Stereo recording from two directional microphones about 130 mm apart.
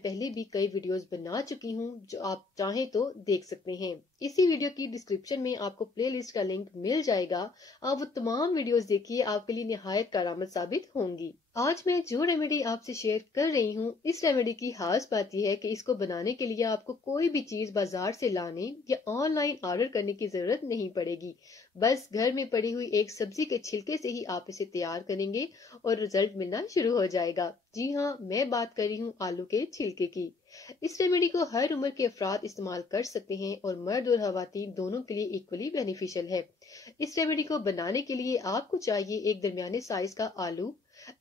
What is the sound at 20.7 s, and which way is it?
Speech, 30° left (ahead or behind).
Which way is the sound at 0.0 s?
30° left (ahead or behind).